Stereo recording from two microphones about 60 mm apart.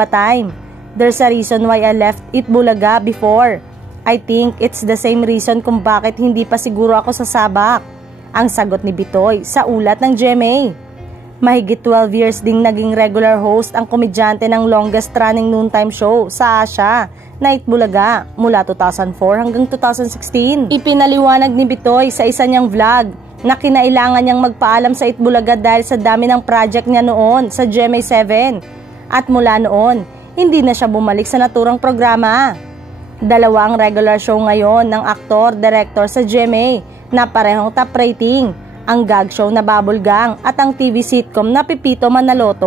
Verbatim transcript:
time. There's a reason why I left Itbulaga before. I think it's the same reason kung bakit hindi pa siguro ako sasabak. Ang sagot ni Bitoy sa ulat ng G M A. Mahigit twelve years ding naging regular host ang komedyante ng longest running noontime show sa Asia na Itbulaga mula two thousand four hanggang two thousand sixteen. Ipinaliwanag ni Bitoy sa isa niyang vlog na kinailangan niyang magpaalam sa Itbulaga dahil sa dami ng project niya noon sa G M A seven. At mula noon, hindi na siya bumalik sa naturang programa. Dalawa ang regular show ngayon ng aktor-director sa G M A na parehong top rating, ang gag show na Bubble Gang at ang T V sitcom na Pipito Manaloto.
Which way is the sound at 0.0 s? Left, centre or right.
Right.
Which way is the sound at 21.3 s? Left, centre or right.
Right.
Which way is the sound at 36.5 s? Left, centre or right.
Right.